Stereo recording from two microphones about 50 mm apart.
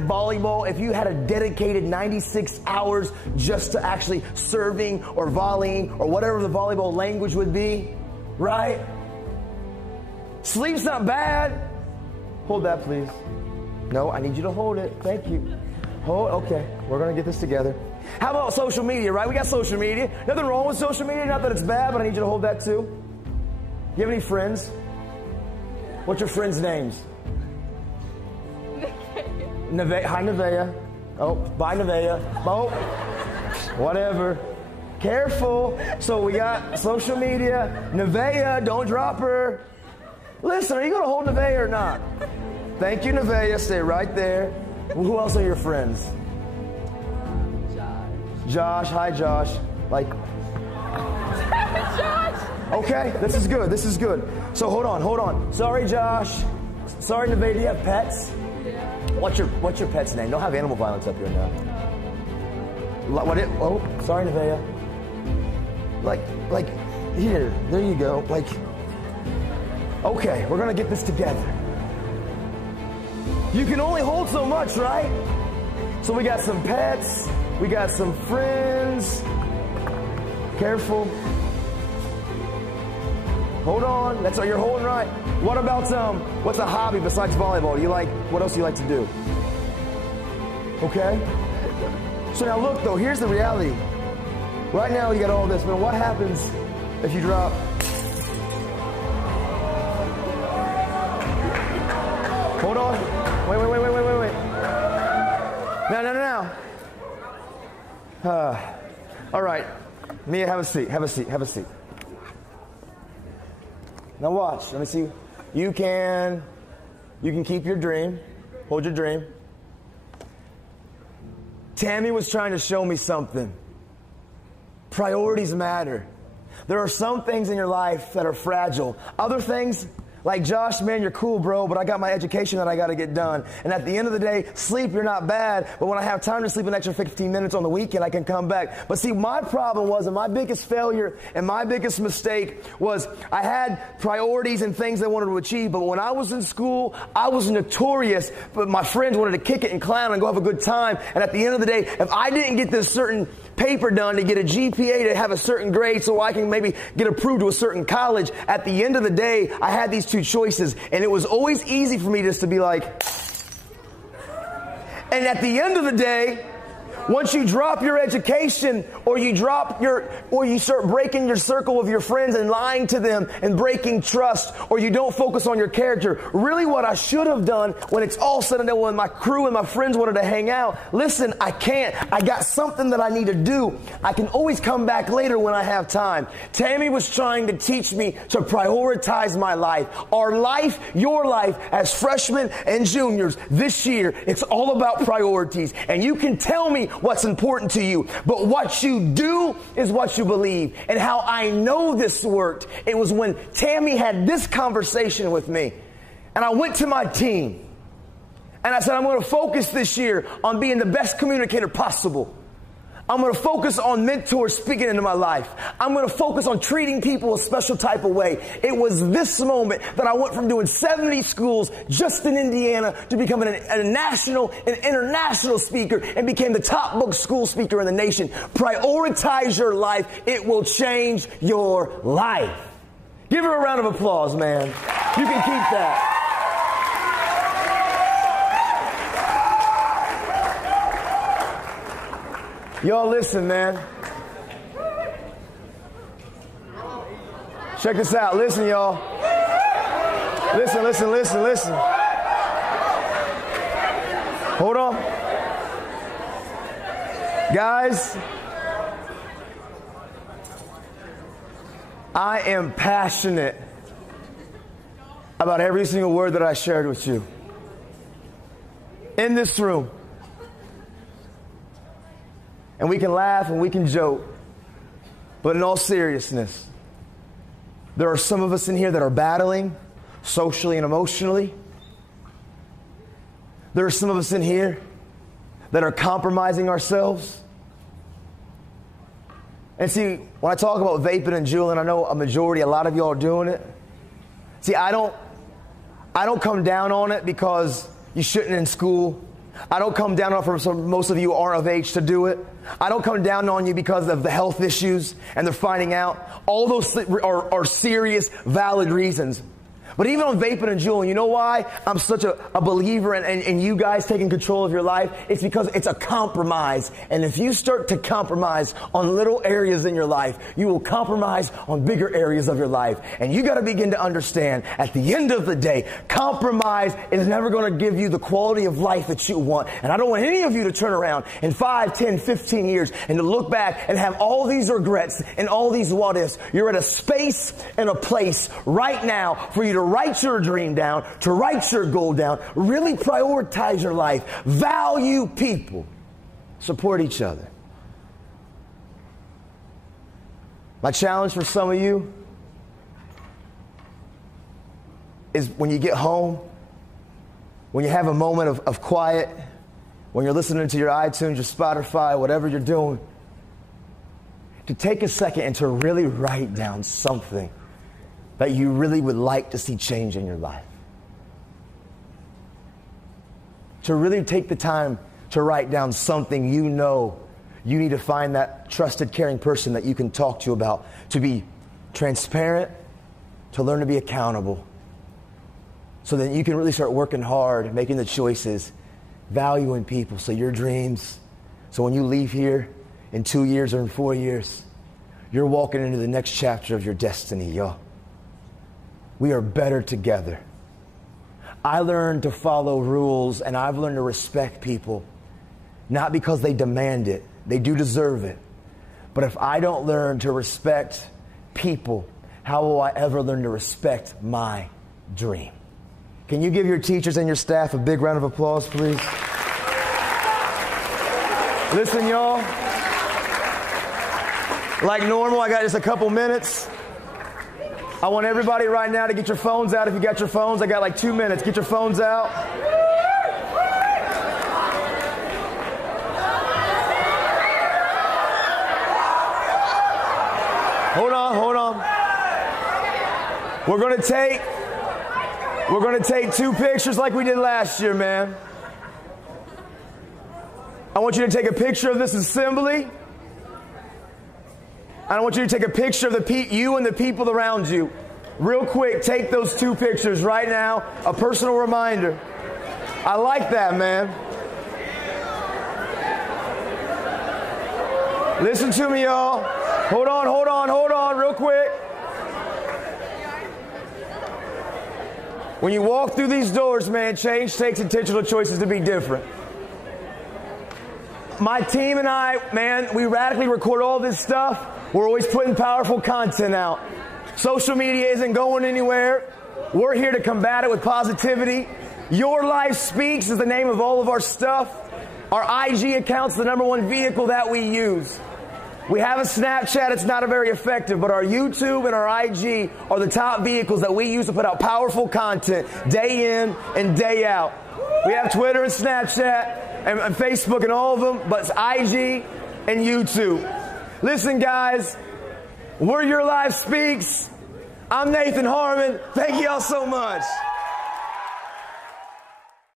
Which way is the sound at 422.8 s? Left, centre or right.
Right.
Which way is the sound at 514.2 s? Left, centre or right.
Left.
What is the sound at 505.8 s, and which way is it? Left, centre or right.
A man's voice, left.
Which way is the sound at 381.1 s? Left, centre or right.
Left.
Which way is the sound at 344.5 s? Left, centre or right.
Left.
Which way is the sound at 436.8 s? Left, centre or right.
Centre.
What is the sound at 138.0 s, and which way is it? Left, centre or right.
A man's voice, left.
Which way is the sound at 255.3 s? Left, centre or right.
Centre.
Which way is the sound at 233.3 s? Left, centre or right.
Left.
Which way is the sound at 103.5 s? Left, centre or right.
Left.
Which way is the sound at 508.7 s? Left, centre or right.
Left.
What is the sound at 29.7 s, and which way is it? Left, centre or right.
A man's voice, left.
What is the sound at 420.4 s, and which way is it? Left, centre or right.
Applause, right.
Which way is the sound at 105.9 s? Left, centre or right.
Centre.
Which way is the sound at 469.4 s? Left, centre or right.
Centre.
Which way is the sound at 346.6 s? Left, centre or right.
Left.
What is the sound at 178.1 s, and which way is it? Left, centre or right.
Speech, centre.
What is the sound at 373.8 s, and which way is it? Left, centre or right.
A man's voice, left.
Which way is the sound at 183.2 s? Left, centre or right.
Left.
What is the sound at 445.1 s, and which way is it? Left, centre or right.
Chatter, centre.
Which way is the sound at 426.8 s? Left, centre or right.
Left.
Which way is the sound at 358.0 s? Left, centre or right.
Centre.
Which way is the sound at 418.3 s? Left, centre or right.
Left.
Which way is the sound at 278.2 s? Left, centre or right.
Centre.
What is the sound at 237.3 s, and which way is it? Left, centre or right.
Applause, centre.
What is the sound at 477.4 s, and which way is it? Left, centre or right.
A man's voice, left.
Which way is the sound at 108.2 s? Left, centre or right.
Left.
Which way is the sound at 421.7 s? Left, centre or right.
Left.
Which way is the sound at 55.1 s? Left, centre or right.
Left.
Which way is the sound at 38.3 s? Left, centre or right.
Left.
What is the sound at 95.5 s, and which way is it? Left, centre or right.
A man's voice, left.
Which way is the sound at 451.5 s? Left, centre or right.
Left.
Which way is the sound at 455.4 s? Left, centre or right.
Centre.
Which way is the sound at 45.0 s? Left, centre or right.
Left.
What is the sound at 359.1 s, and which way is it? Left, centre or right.
A man's voice, centre.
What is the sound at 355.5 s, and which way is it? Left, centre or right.
Speech, left.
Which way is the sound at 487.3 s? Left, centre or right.
Left.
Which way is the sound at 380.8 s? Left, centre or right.
Centre.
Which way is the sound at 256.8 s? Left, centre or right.
Right.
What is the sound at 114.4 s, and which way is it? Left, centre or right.
Speech, left.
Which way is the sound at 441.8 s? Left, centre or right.
Right.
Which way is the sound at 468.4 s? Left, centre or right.
Left.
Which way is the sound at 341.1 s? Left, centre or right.
Left.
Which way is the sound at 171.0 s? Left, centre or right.
Left.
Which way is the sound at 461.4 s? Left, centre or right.
Centre.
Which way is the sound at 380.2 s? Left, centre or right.
Left.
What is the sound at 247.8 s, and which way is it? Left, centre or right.
A man's voice, left.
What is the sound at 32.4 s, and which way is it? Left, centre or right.
Speech, left.